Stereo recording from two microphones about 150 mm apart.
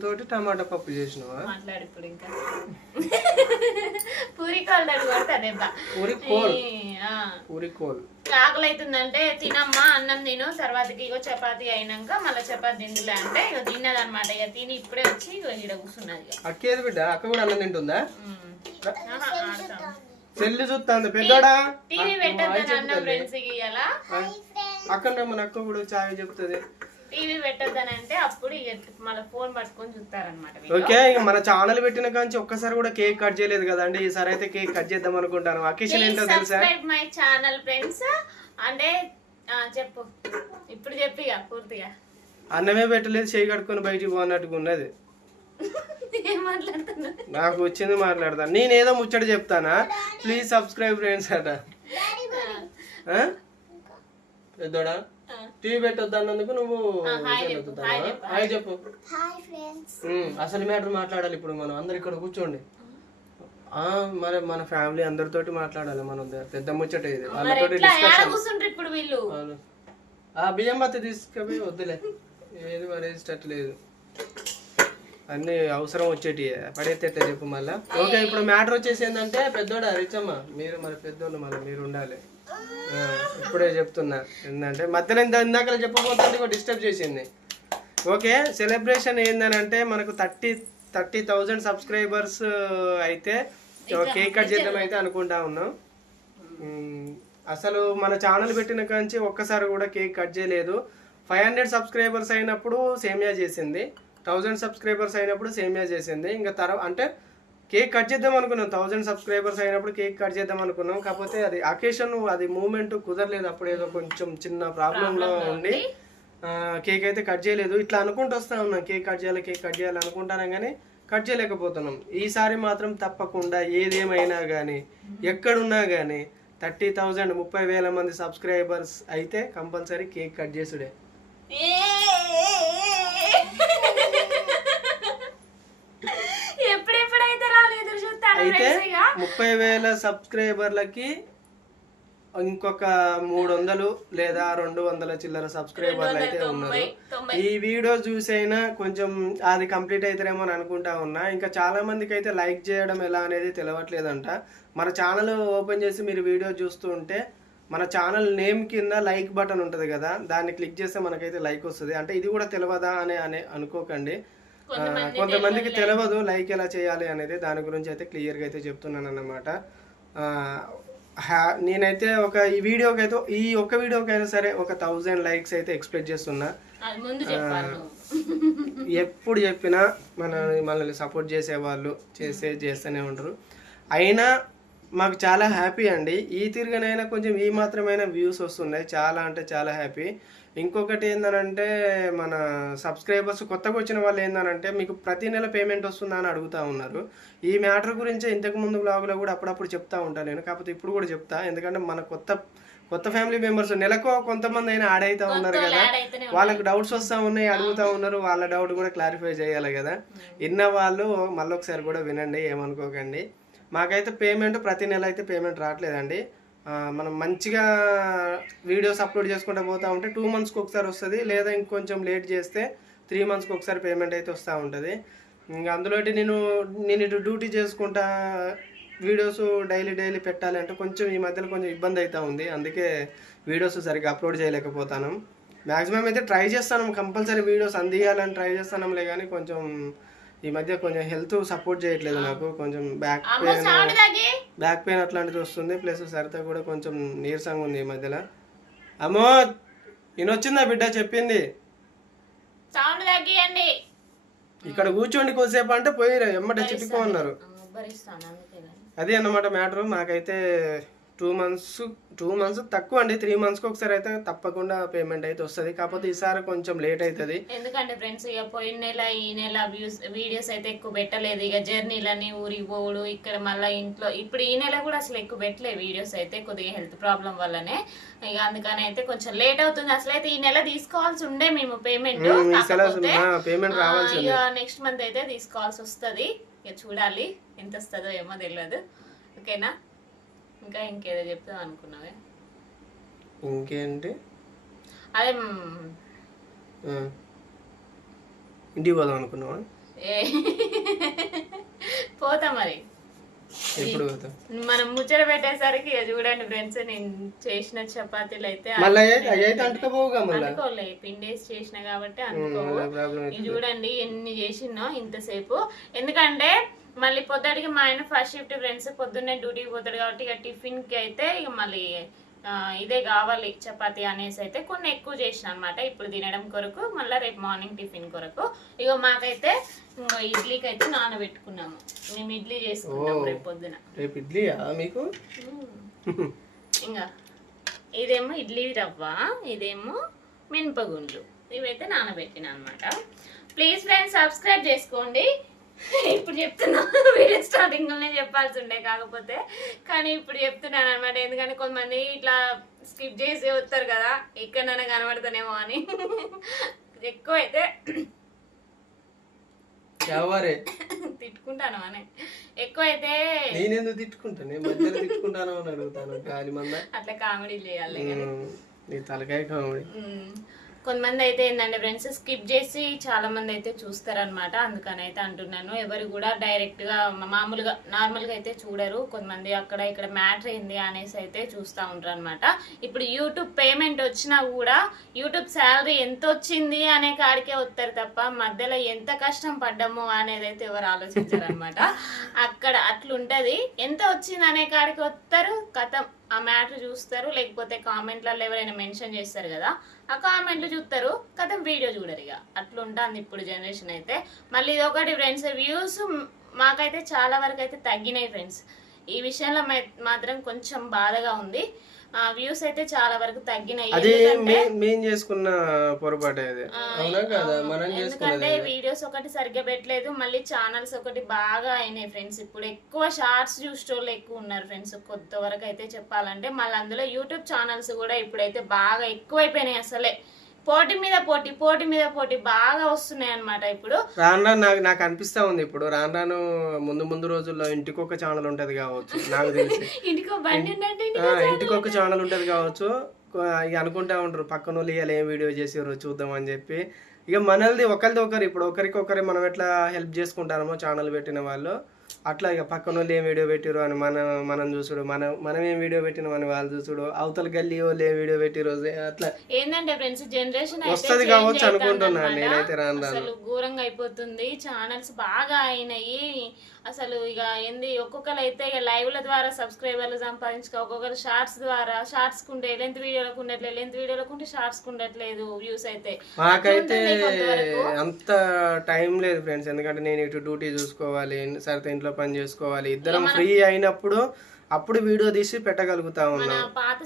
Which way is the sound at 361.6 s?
25° left (ahead or behind).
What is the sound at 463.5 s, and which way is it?
A woman's voice, 35° left (ahead or behind).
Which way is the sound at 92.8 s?
5° right (ahead or behind).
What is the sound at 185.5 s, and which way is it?
Speech, centre (ahead or behind).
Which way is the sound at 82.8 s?
30° left (ahead or behind).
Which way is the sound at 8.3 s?
20° left (ahead or behind).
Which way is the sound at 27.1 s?
10° left (ahead or behind).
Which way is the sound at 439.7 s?
35° left (ahead or behind).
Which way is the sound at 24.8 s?
20° right (ahead or behind).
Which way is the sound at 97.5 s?
20° right (ahead or behind).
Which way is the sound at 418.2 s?
25° left (ahead or behind).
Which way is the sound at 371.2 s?
20° left (ahead or behind).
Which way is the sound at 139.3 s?
5° right (ahead or behind).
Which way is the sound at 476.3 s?
Centre (ahead or behind).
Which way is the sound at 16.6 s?
Centre (ahead or behind).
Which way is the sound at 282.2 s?
Centre (ahead or behind).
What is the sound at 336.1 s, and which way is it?
Speech, 10° right (ahead or behind).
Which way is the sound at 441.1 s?
Centre (ahead or behind).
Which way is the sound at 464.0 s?
30° left (ahead or behind).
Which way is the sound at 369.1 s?
5° right (ahead or behind).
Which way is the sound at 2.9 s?
20° left (ahead or behind).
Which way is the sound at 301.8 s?
25° left (ahead or behind).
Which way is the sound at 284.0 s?
25° left (ahead or behind).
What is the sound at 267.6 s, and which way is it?
A woman's voice, 25° left (ahead or behind).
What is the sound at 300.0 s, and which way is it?
A woman's voice, 20° left (ahead or behind).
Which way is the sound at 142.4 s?
5° right (ahead or behind).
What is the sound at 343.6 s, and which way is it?
A woman's voice, 20° left (ahead or behind).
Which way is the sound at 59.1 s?
30° left (ahead or behind).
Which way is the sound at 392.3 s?
30° left (ahead or behind).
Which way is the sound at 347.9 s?
25° left (ahead or behind).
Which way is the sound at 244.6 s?
5° right (ahead or behind).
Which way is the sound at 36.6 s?
20° left (ahead or behind).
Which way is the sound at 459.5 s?
30° left (ahead or behind).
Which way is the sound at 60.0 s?
10° right (ahead or behind).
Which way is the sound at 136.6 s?
15° left (ahead or behind).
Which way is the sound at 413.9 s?
5° right (ahead or behind).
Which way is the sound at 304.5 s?
25° left (ahead or behind).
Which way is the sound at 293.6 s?
5° left (ahead or behind).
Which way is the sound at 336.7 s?
15° right (ahead or behind).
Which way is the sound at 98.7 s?
5° right (ahead or behind).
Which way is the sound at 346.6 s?
30° left (ahead or behind).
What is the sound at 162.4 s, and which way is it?
A man's voice, 5° right (ahead or behind).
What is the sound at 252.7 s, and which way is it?
A woman's voice, 30° left (ahead or behind).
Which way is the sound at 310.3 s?
10° left (ahead or behind).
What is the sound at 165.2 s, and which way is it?
Speech, 5° right (ahead or behind).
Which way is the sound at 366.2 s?
Centre (ahead or behind).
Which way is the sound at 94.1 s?
Centre (ahead or behind).